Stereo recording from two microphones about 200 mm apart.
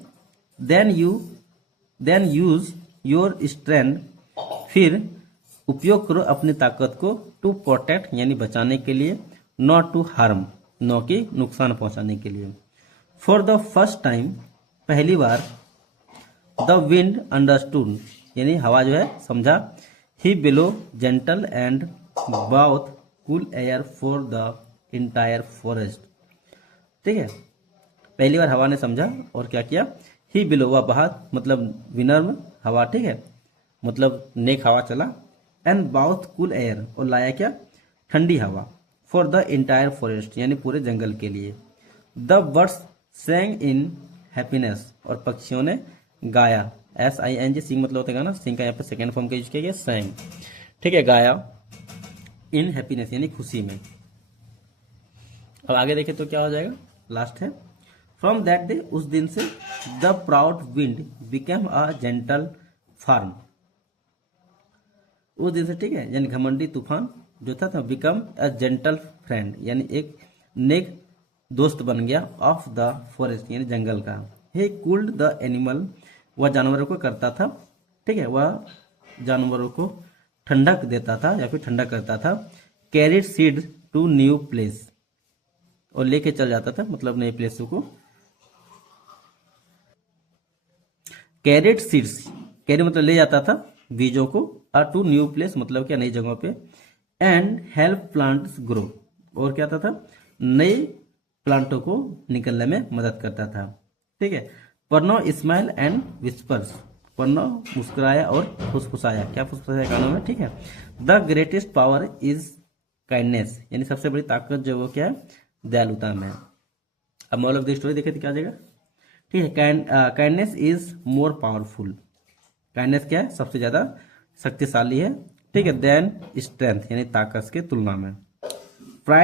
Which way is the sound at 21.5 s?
50° right (ahead or behind).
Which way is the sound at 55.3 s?
45° right (ahead or behind).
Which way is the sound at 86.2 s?
50° right (ahead or behind).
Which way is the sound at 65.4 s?
55° right (ahead or behind).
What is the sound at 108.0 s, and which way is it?
Speech, 55° right (ahead or behind).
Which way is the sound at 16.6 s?
50° right (ahead or behind).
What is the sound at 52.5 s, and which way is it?
Speech, 55° right (ahead or behind).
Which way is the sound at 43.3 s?
50° right (ahead or behind).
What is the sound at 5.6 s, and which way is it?
Speech, 55° right (ahead or behind).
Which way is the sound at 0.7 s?
60° right (ahead or behind).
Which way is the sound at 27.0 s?
45° right (ahead or behind).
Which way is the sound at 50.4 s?
40° right (ahead or behind).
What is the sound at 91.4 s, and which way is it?
Speech, 50° right (ahead or behind).